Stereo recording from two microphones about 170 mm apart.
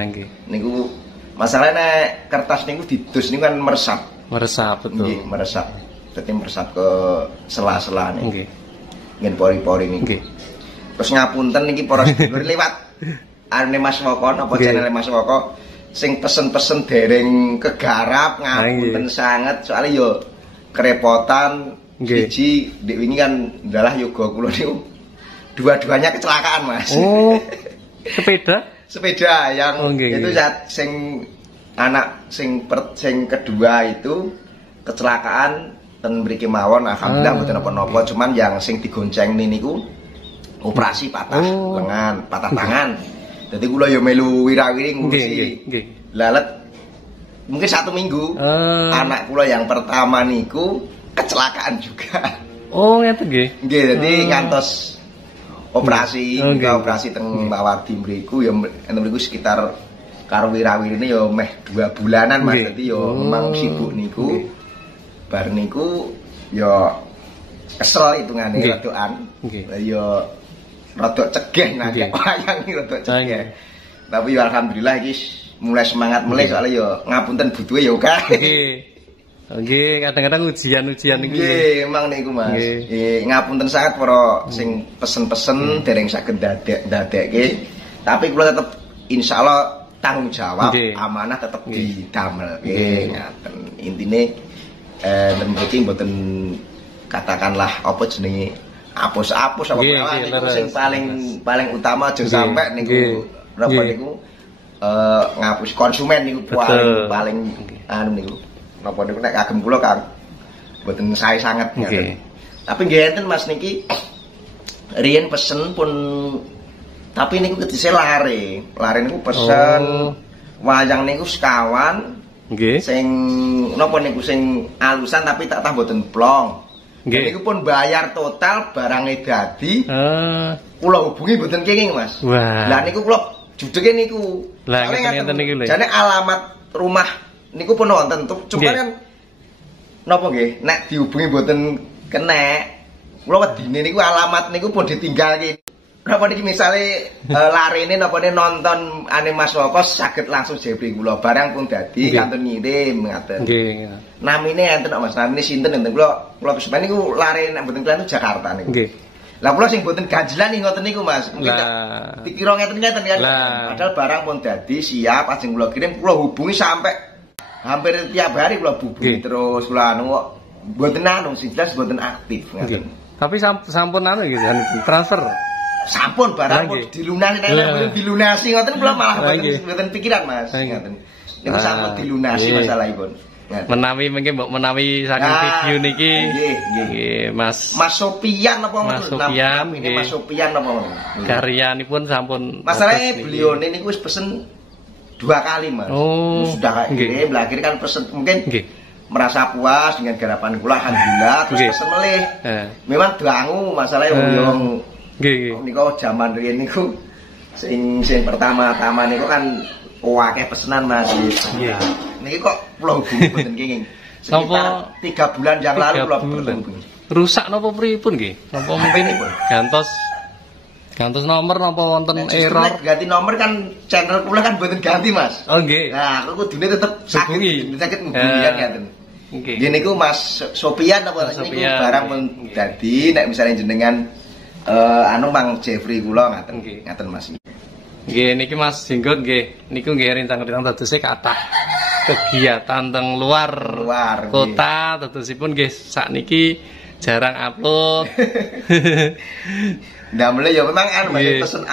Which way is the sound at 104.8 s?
Centre (ahead or behind).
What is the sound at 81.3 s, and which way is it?
Speech, centre (ahead or behind).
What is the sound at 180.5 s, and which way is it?
Speech, 20° left (ahead or behind).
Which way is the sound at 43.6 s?
Centre (ahead or behind).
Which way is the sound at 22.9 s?
Centre (ahead or behind).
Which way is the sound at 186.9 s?
10° left (ahead or behind).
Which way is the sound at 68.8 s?
10° right (ahead or behind).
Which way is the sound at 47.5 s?
Centre (ahead or behind).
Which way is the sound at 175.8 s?
5° right (ahead or behind).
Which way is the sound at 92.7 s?
20° left (ahead or behind).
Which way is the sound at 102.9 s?
20° left (ahead or behind).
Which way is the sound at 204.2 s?
10° left (ahead or behind).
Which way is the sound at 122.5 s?
10° left (ahead or behind).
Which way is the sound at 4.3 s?
25° left (ahead or behind).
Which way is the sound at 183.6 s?
10° left (ahead or behind).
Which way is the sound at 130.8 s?
5° left (ahead or behind).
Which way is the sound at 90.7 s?
20° left (ahead or behind).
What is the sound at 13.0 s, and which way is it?
Speech, 15° left (ahead or behind).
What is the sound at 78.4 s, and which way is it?
A man's voice, 20° left (ahead or behind).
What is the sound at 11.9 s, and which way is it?
Speech, 20° left (ahead or behind).